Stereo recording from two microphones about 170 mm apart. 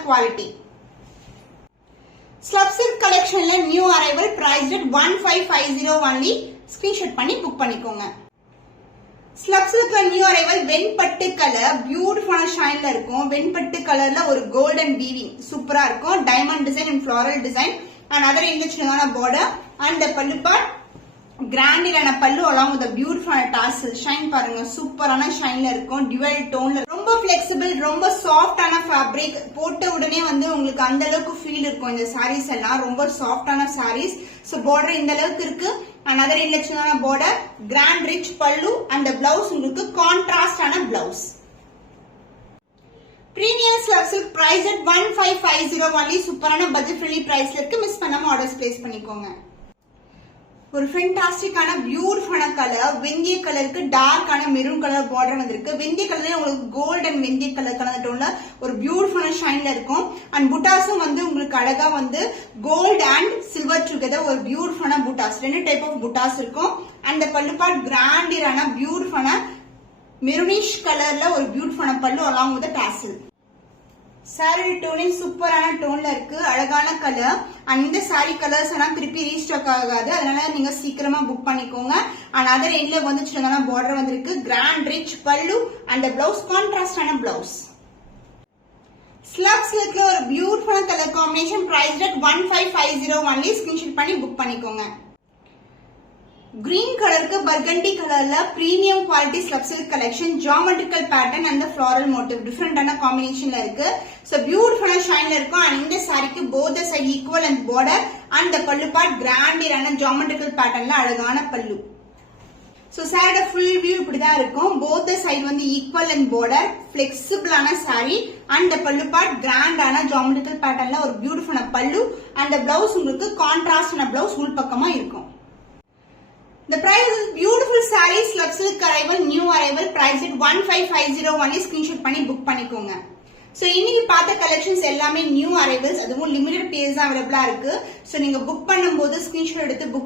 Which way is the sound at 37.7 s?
35° left (ahead or behind).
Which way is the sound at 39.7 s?
35° left (ahead or behind).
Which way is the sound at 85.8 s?
30° left (ahead or behind).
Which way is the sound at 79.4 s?
30° left (ahead or behind).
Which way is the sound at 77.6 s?
25° left (ahead or behind).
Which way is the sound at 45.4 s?
30° left (ahead or behind).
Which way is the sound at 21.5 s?
30° left (ahead or behind).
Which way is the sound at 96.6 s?
30° left (ahead or behind).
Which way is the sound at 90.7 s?
35° left (ahead or behind).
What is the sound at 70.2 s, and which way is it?
A woman's voice, 30° left (ahead or behind).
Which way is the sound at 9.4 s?
35° left (ahead or behind).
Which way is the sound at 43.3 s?
35° left (ahead or behind).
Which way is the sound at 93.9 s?
35° left (ahead or behind).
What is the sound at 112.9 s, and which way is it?
A woman's voice, 35° left (ahead or behind).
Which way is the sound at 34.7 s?
35° left (ahead or behind).